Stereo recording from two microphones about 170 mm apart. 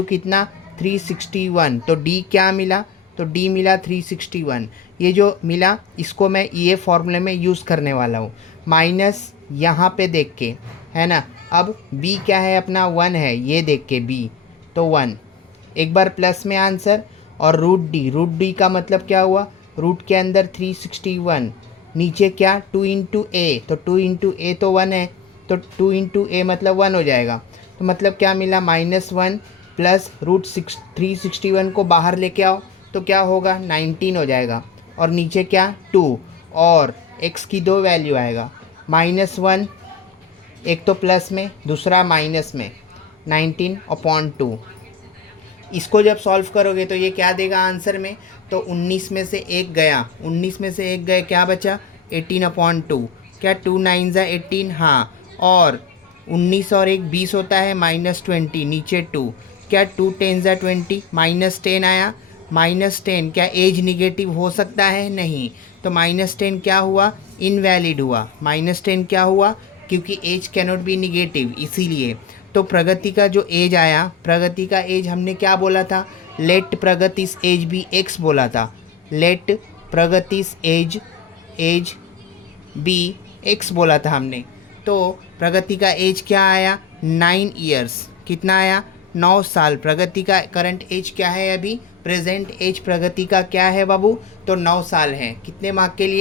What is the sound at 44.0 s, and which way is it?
Speech, 30° left (ahead or behind).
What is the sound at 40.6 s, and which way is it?
Speech, 40° left (ahead or behind).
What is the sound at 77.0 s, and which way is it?
Speech, 50° left (ahead or behind).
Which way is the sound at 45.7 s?
45° left (ahead or behind).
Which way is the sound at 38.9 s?
45° left (ahead or behind).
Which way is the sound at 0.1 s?
50° left (ahead or behind).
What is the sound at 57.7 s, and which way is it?
Speech, 55° left (ahead or behind).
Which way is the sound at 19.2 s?
45° left (ahead or behind).